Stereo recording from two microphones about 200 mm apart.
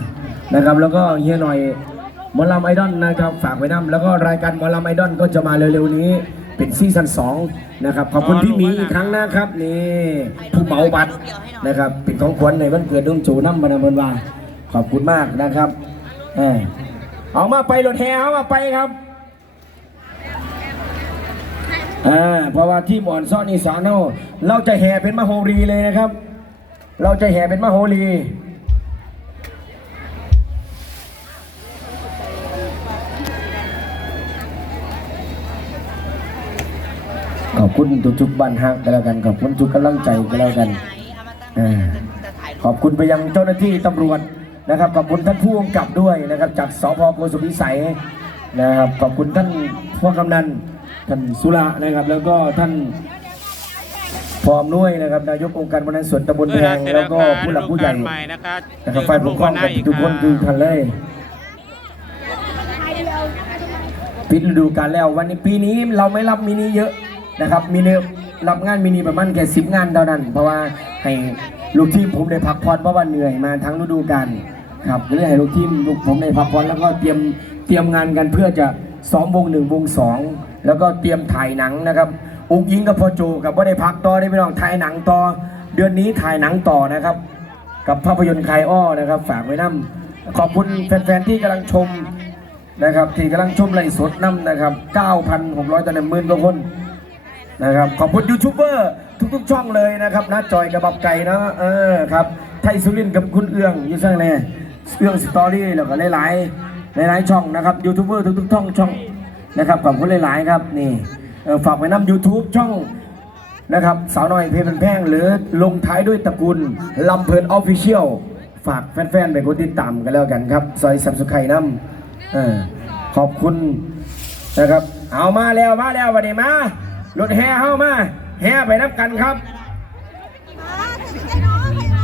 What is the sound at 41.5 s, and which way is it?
A man's voice, 20° right (ahead or behind).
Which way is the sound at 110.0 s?
10° right (ahead or behind).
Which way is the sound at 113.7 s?
20° right (ahead or behind).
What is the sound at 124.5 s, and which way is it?
A man's voice, 15° right (ahead or behind).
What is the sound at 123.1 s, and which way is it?
A man's voice, 20° right (ahead or behind).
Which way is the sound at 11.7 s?
15° right (ahead or behind).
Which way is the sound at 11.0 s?
5° left (ahead or behind).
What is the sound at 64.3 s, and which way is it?
A man's voice, 15° right (ahead or behind).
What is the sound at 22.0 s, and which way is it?
A man's voice, 30° right (ahead or behind).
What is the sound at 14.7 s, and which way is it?
A man's voice, 25° right (ahead or behind).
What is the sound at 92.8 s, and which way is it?
A man's voice, 15° right (ahead or behind).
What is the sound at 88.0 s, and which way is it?
A man's voice, 15° right (ahead or behind).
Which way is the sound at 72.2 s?
15° right (ahead or behind).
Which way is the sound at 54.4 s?
15° right (ahead or behind).